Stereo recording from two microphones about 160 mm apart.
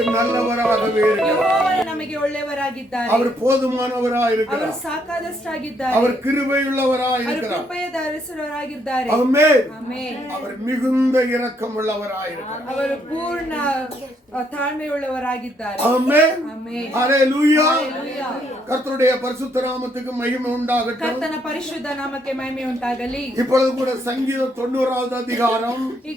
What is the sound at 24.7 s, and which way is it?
A man's voice, 15° right (ahead or behind).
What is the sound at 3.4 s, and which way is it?
A man's voice, 15° right (ahead or behind).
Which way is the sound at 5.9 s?
15° right (ahead or behind).